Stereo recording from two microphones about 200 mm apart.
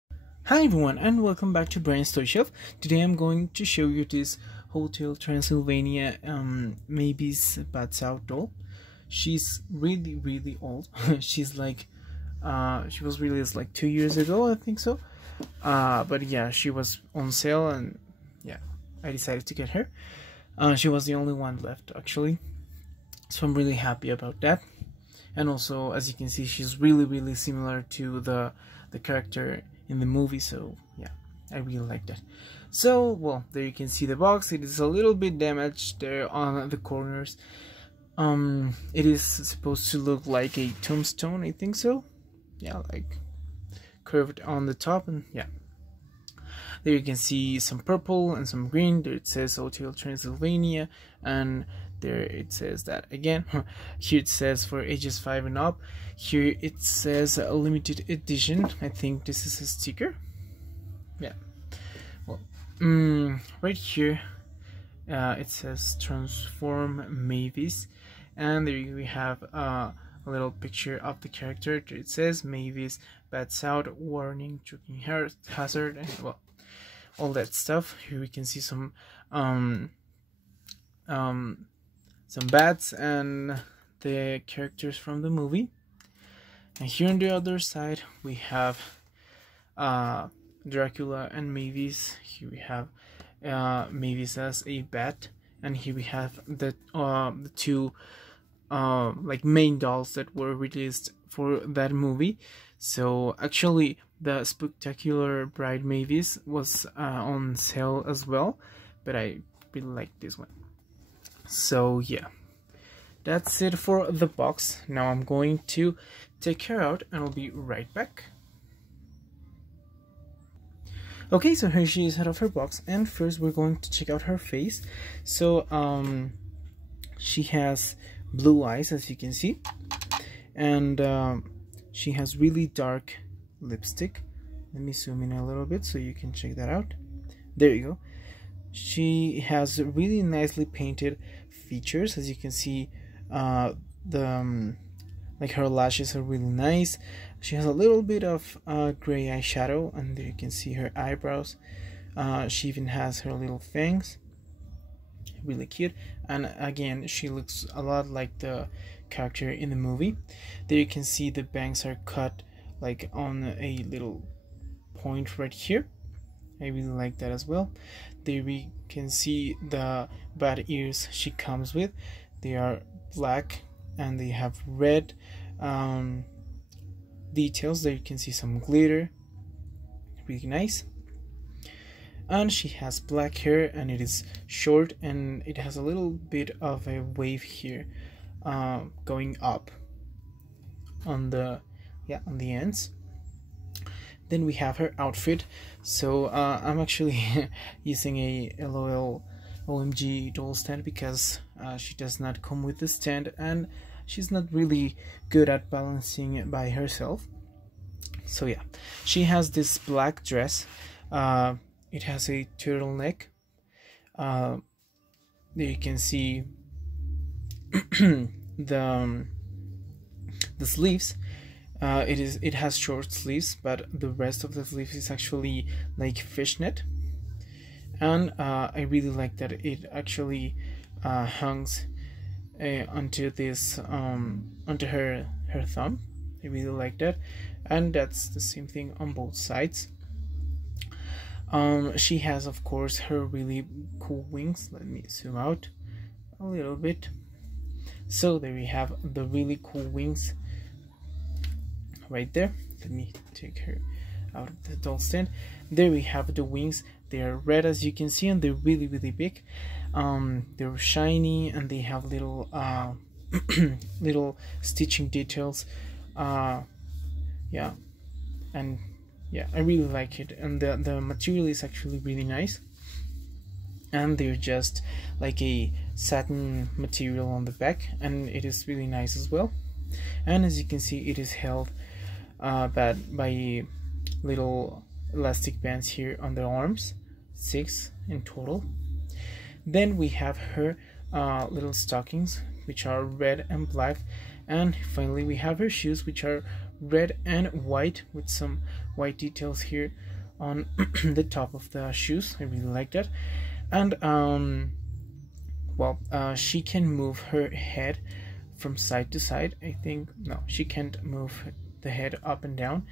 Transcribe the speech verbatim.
Hi everyone and welcome back to Brian's Toy Shelf. Today I'm going to show you this Hotel Transylvania um, Maybe's Bats Out doll. She's really really old. She's like, uh, she was released like two years ago, I think so. Uh, but yeah, she was on sale and yeah, I decided to get her. Uh, she was the only one left actually. So I'm really happy about that. And also, as you can see, she's really really similar to the, the character in the movie, so yeah, I really like that. So well, there you can see the box. It is a little bit damaged there on the corners. Um it is supposed to look like a tombstone, I think so. Yeah, like curved on the top, and yeah, there you can see some purple and some green. There it says Hotel Transylvania, and there it says that again. Here it says for ages five and up. Here it says a limited edition. I think this is a sticker. Yeah. Well, um, right here uh, it says Transform Mavis, and there we have uh, a little picture of the character. It says Mavis Bats Out, warning, choking hazard, and well, all that stuff. Here we can see some um um some bats and the characters from the movie. And here on the other side we have uh, Dracula and Mavis. Here we have uh, Mavis as a bat, and here we have the uh, the two uh, like main dolls that were released for that movie. So actually the Spooktacular Bride Mavis was uh, on sale as well, but I really like this one. So yeah, that's it for the box. Now I'm going to take her out and I'll be right back. Okay, so here she is out of her box, and first we're going to check out her face. So um she has blue eyes, as you can see, and um, she has really dark lipstick. Let me zoom in a little bit so you can check that out. There you go. She has really nicely painted features, as you can see. Uh, the um, like her lashes are really nice. She has a little bit of uh, gray eyeshadow, and there you can see her eyebrows. Uh, she even has her little fangs, really cute. And again, she looks a lot like the character in the movie. There you can see the bangs are cut like on a little point right here. I really like that as well. There we can see the bat ears she comes with. They are black and they have red um, details. There you can see some glitter, really nice. And she has black hair and it is short and it has a little bit of a wave here uh, going up on the yeah on the ends. Then we have her outfit. So uh, I'm actually using a LOL O M G doll stand because uh, she does not come with the stand and she's not really good at balancing by herself. So yeah, she has this black dress. Uh, it has a turtleneck. Uh, there you can see the um, the sleeves. Uh, it is it has short sleeves, but the rest of the sleeves is actually like fishnet, and uh, I really like that it actually uh, hangs uh, onto this um, onto her her thumb. I really like that, and that's the same thing on both sides. Um, she has, of course, her really cool wings. Let me zoom out a little bit. So there we have the really cool wings. Right there. Let me take her out of the doll stand. There we have the wings. They are red, as you can see, and they're really really big. Um, they're shiny and they have little uh, little stitching details. Uh, yeah, and yeah, I really like it, and the the material is actually really nice. And they're just like a satin material on the back, and it is really nice as well. And as you can see, it is held Uh, but by little elastic bands here on the arms, six in total. Then we have her uh, little stockings, which are red and black, and finally we have her shoes, which are red and white with some white details here on the top of the shoes. I really like that. And um, well, uh, she can move her head from side to side. I think no, she can't move the head up and down.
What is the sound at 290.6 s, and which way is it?
Speech, 5° left (ahead or behind).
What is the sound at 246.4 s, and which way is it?
Speech, 10° left (ahead or behind).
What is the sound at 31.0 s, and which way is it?
Speech, 15° left (ahead or behind).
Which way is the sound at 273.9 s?
5° left (ahead or behind).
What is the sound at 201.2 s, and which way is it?
Speech, centre (ahead or behind).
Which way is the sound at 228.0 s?
Centre (ahead or behind).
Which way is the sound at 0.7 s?
30° left (ahead or behind).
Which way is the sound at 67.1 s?
10° left (ahead or behind).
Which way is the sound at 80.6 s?
5° left (ahead or behind).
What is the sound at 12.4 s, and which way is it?
Speech, 10° left (ahead or behind).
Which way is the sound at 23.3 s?
35° left (ahead or behind).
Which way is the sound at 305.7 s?
10° left (ahead or behind).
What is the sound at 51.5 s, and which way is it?
Speech, 15° right (ahead or behind).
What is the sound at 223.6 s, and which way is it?
Speech, 5° left (ahead or behind).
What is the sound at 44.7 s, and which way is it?
Speech, centre (ahead or behind).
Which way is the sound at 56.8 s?
10° right (ahead or behind).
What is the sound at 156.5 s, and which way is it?
Speech, 5° left (ahead or behind).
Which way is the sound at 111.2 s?
20° left (ahead or behind).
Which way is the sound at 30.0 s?
40° left (ahead or behind).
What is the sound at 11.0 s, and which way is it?
Speech, 35° left (ahead or behind).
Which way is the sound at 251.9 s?
5° left (ahead or behind).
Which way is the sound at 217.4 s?
5° left (ahead or behind).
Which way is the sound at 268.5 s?
5° left (ahead or behind).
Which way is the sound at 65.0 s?
5° left (ahead or behind).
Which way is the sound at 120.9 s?
10° left (ahead or behind).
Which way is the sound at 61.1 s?
5° left (ahead or behind).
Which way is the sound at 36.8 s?
20° left (ahead or behind).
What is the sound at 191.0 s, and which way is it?
Speech, centre (ahead or behind).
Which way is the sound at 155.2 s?
5° left (ahead or behind).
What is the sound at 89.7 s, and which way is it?
Speech, 5° left (ahead or behind).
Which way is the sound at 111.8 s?
10° left (ahead or behind).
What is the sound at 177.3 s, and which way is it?
Speech, centre (ahead or behind).